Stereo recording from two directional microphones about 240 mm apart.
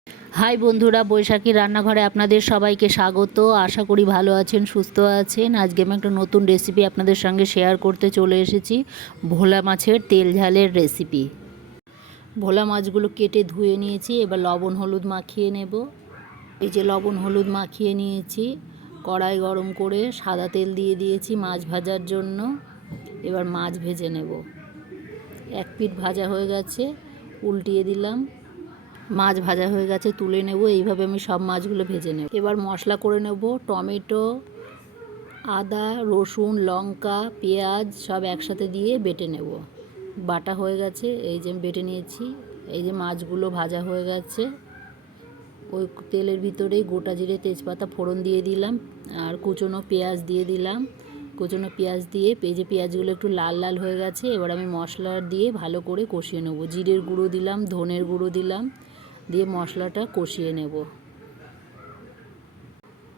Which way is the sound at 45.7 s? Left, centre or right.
Centre.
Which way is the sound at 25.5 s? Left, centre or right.
Right.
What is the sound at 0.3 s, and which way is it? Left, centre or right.
Speech, right.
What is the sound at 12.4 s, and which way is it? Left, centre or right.
Speech, right.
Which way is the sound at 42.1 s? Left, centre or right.
Right.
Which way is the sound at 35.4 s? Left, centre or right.
Right.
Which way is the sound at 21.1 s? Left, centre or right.
Right.